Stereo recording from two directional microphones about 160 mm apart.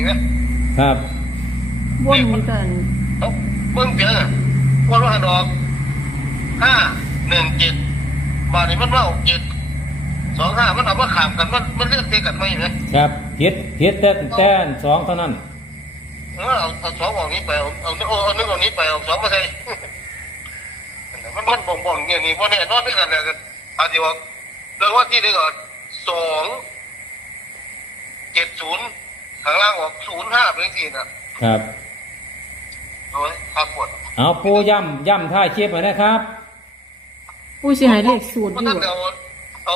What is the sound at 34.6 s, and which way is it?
A man's voice, 40° left (ahead or behind).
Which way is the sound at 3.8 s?
5° left (ahead or behind).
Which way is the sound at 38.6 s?
5° left (ahead or behind).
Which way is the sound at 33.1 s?
5° left (ahead or behind).